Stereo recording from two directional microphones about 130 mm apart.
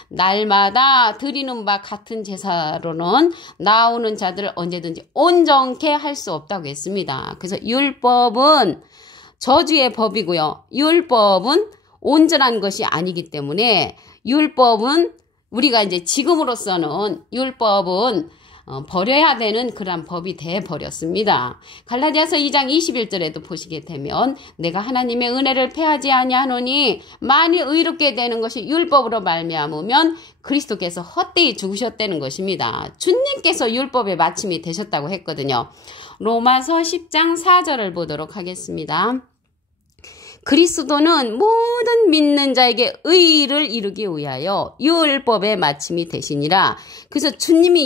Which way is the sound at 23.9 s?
35° left (ahead or behind).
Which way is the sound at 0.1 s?
40° left (ahead or behind).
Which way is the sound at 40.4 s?
25° left (ahead or behind).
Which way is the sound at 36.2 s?
45° left (ahead or behind).